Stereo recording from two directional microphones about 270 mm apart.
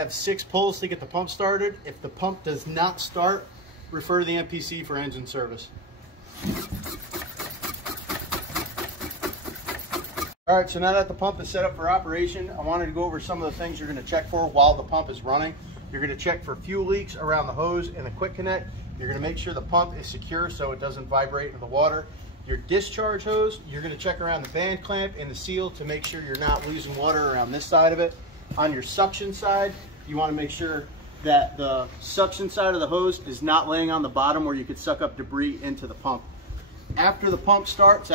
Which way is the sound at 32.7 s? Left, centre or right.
Centre.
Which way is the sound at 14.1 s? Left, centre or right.
Right.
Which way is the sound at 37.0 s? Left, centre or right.
Right.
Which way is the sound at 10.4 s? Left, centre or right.
Centre.